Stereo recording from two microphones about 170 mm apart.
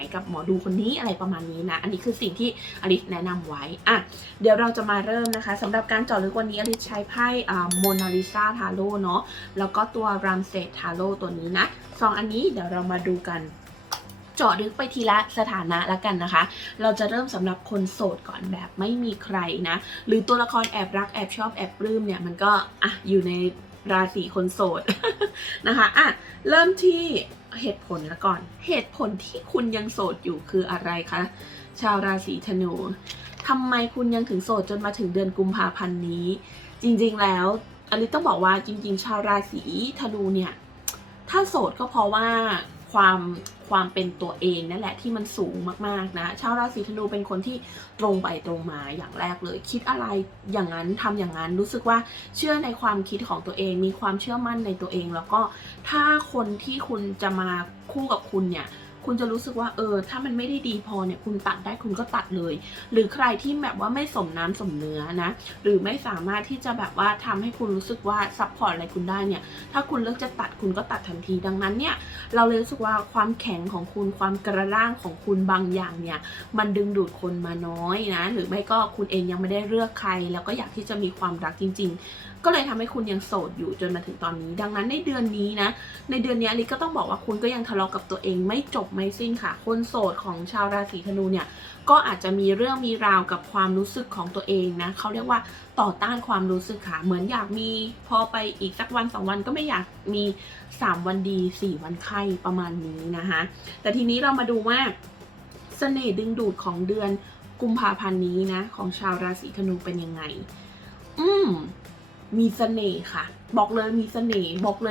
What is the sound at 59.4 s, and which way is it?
Speech, 10° right (ahead or behind).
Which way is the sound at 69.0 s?
10° right (ahead or behind).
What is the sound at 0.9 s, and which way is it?
A woman's voice, 10° right (ahead or behind).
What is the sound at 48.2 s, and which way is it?
Speech, 15° right (ahead or behind).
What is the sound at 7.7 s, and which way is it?
A woman's voice, centre (ahead or behind).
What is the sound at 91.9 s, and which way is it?
A woman's voice, 10° right (ahead or behind).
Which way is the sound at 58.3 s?
Centre (ahead or behind).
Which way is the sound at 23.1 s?
10° right (ahead or behind).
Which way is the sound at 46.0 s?
15° right (ahead or behind).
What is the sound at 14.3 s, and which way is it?
A woman's voice, 10° right (ahead or behind).